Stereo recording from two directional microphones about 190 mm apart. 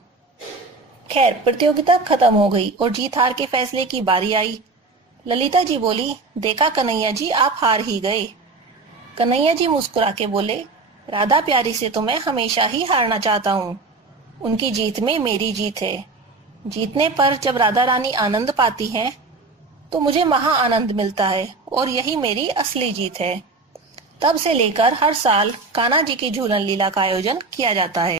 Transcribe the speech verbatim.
खैर, प्रतियोगिता खत्म हो गई और जीत हार के फैसले की बारी आई। ललिता जी बोली, देखा कन्हैया जी, आप हार ही गए। कन्हैया जी मुस्कुरा के बोले, राधा प्यारी से तो मैं हमेशा ही हारना चाहता हूँ। उनकी जीत में मेरी जीत है। जीतने पर जब राधा रानी आनंद पाती हैं तो मुझे महा आनंद मिलता है और यही मेरी असली जीत है। तब से लेकर हर साल कान्हा जी की झूलन लीला का आयोजन किया जाता है।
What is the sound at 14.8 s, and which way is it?
Speech, 35° right (ahead or behind).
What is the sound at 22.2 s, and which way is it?
A woman's voice, 30° right (ahead or behind).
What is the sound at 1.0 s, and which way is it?
A woman's voice, 30° right (ahead or behind).